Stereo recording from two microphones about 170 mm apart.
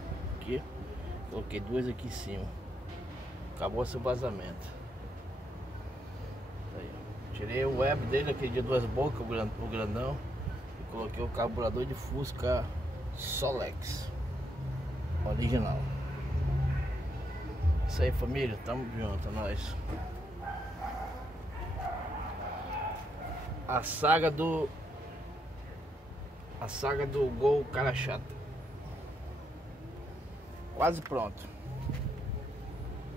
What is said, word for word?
Aqui. Coloquei duas aqui em cima. Acabou esse vazamento. Aí, tirei o web dele, aquele de duas bocas, o grandão. E coloquei o carburador de Fusca Solex original. Isso aí, família, tamo junto, é nóis. A saga do A saga do Gol cara chata. Quase pronto.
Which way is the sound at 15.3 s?
20° right (ahead or behind).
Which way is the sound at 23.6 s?
10° right (ahead or behind).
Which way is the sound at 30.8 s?
15° right (ahead or behind).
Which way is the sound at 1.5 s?
5° right (ahead or behind).